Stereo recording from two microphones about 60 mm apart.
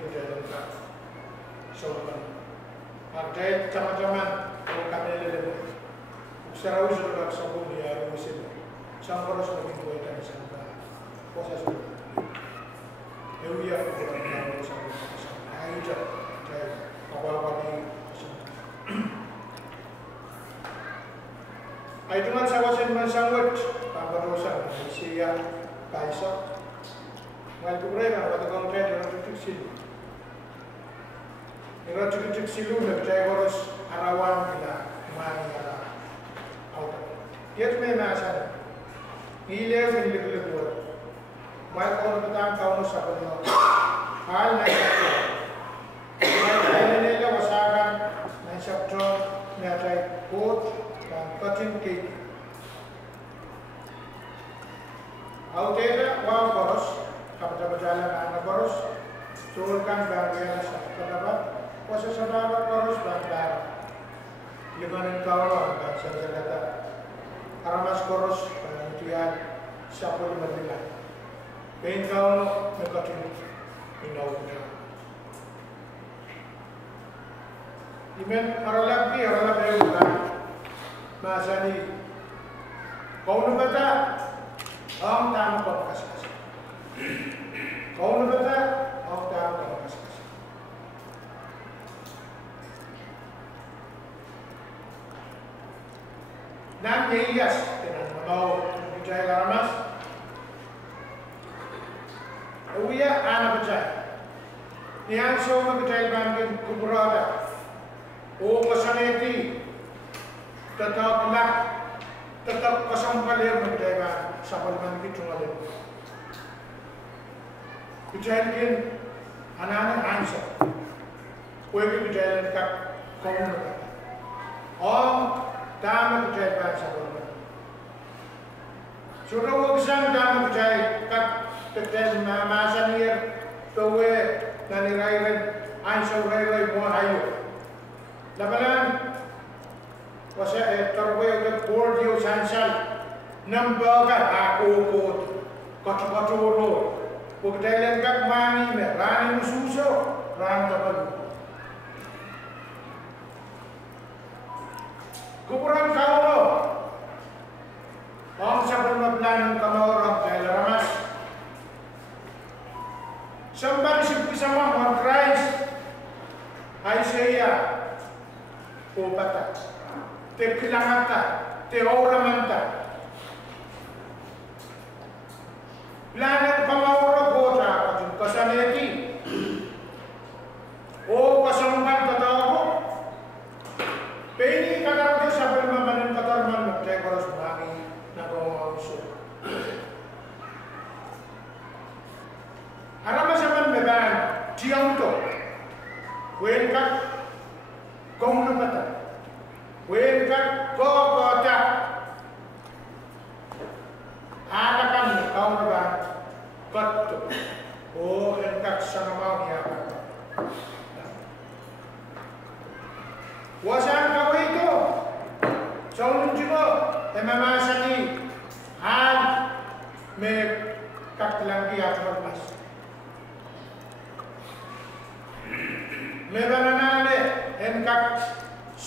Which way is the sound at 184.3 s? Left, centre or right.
Centre.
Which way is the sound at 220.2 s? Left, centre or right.
Centre.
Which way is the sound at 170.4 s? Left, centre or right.
Centre.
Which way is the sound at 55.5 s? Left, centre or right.
Centre.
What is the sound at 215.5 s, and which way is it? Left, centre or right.
Chop, centre.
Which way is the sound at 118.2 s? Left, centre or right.
Centre.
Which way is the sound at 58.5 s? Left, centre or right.
Centre.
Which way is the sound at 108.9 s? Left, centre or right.
Centre.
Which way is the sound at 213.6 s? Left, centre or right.
Centre.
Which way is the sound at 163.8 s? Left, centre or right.
Centre.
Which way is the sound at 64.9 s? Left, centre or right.
Centre.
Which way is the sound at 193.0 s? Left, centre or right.
Centre.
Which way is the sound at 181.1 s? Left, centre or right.
Centre.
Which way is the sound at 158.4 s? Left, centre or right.
Centre.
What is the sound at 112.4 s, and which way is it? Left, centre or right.
A man's voice, centre.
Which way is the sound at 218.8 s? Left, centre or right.
Centre.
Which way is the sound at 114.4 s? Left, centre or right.
Centre.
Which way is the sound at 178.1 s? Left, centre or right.
Centre.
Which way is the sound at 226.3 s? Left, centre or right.
Centre.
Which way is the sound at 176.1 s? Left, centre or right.
Centre.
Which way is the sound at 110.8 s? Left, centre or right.
Centre.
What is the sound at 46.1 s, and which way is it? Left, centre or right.
Cough, right.